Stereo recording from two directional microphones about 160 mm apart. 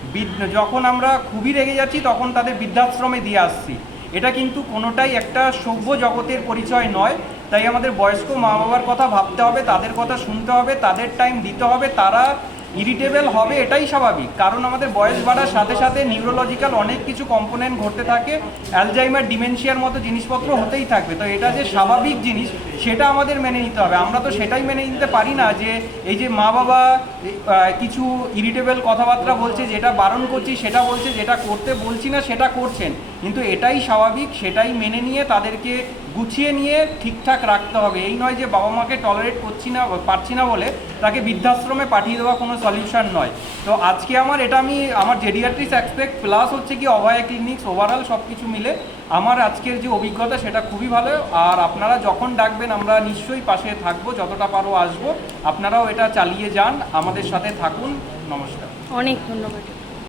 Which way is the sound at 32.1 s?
20° right (ahead or behind).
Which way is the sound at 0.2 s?
20° right (ahead or behind).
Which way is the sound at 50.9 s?
20° right (ahead or behind).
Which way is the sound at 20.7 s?
15° right (ahead or behind).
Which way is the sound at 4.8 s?
20° right (ahead or behind).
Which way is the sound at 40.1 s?
20° right (ahead or behind).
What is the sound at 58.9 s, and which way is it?
Speech, 10° right (ahead or behind).